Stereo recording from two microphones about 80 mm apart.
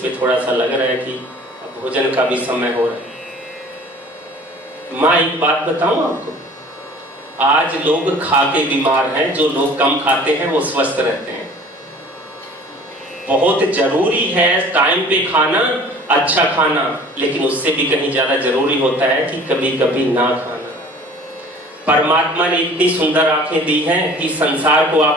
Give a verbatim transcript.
में थोड़ा सा लग रहा है कि भोजन का भी समय हो रहा है। माँ एक बात बताऊं आपको, आज लोग खा के बीमार हैं, जो लोग कम खाते हैं वो स्वस्थ रहते हैं। बहुत जरूरी है टाइम पे खाना, अच्छा खाना, लेकिन उससे भी कहीं ज्यादा जरूरी होता है कि कभी कभी ना खाना। परमात्मा ने इतनी सुंदर आंखें दी हैं कि संसार को आप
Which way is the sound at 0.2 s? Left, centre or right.
Right.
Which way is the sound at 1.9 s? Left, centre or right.
Centre.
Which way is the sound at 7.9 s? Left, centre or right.
Centre.